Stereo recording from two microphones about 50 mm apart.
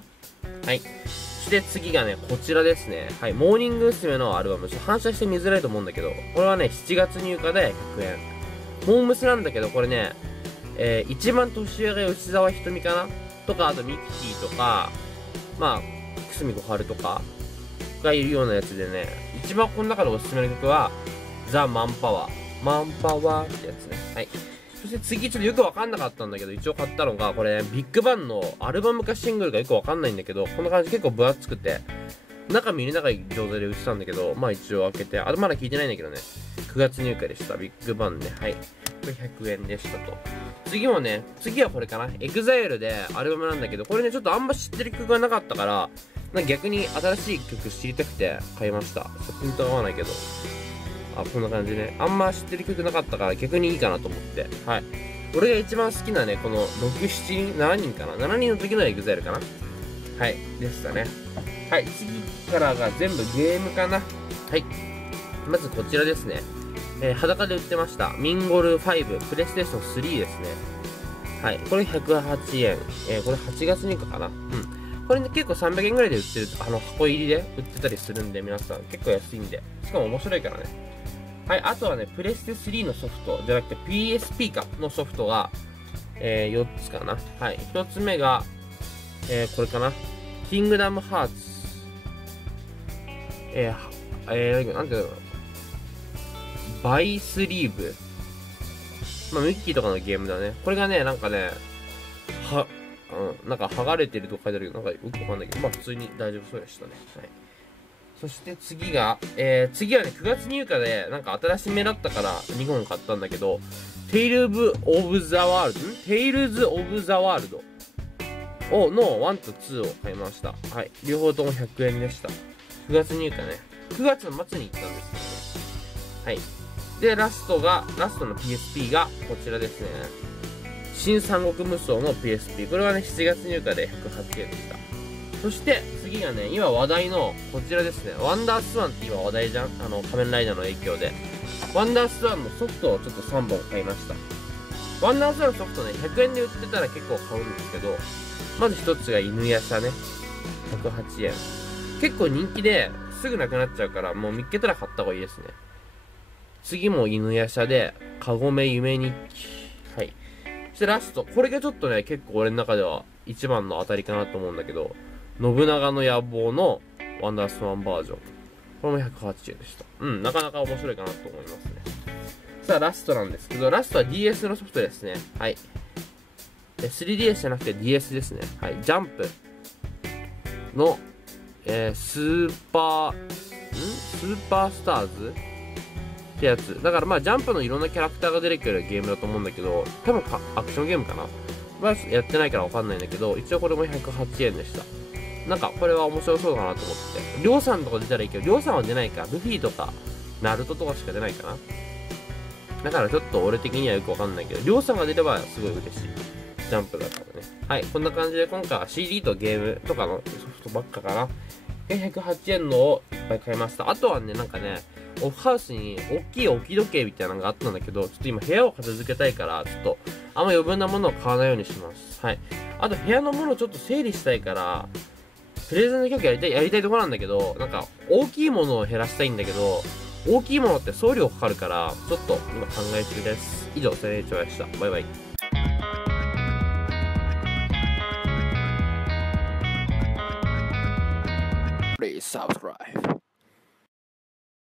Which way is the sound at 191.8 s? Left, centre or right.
Left.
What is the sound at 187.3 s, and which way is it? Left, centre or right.
Speech, centre.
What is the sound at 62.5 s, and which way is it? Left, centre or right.
Speech, centre.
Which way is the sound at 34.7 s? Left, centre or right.
Centre.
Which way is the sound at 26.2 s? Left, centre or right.
Centre.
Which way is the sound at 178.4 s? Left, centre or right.
Centre.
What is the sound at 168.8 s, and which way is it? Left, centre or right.
Speech, centre.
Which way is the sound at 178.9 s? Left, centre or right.
Left.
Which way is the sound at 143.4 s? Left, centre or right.
Centre.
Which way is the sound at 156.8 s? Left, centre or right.
Centre.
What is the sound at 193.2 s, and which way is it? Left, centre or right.
Speech, centre.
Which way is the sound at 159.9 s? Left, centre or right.
Centre.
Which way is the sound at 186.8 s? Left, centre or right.
Centre.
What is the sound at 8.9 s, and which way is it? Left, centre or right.
Speech, centre.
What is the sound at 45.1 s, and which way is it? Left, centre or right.
Speech, centre.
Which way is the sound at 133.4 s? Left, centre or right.
Centre.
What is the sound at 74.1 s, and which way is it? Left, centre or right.
Speech, left.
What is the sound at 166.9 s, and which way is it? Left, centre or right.
Music, centre.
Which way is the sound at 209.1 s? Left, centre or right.
Centre.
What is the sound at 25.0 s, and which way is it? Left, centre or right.
Speech, centre.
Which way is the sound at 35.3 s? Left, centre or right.
Centre.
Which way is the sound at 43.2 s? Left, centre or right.
Centre.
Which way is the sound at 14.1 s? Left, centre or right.
Centre.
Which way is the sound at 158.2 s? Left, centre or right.
Left.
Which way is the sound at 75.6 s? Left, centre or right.
Centre.